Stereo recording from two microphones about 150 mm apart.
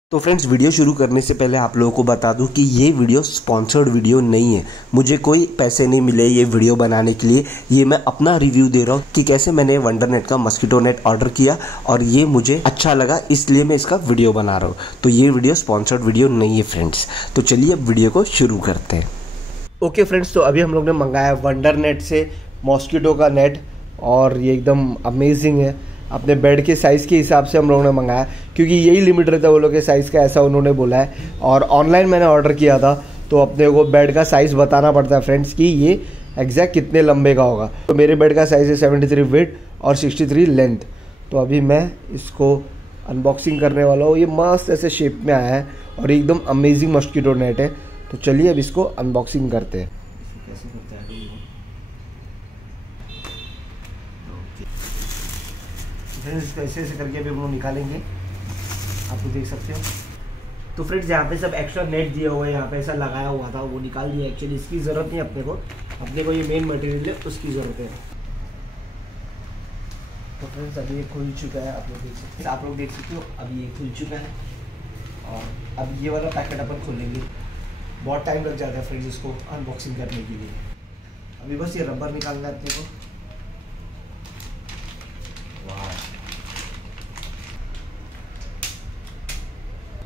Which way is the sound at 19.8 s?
5° right (ahead or behind).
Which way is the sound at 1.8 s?
15° left (ahead or behind).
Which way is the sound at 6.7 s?
30° left (ahead or behind).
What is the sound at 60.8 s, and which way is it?
A man's voice, 15° right (ahead or behind).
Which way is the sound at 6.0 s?
15° left (ahead or behind).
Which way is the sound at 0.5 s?
25° left (ahead or behind).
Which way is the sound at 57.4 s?
10° right (ahead or behind).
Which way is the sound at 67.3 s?
30° right (ahead or behind).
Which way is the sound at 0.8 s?
45° left (ahead or behind).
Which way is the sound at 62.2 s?
25° right (ahead or behind).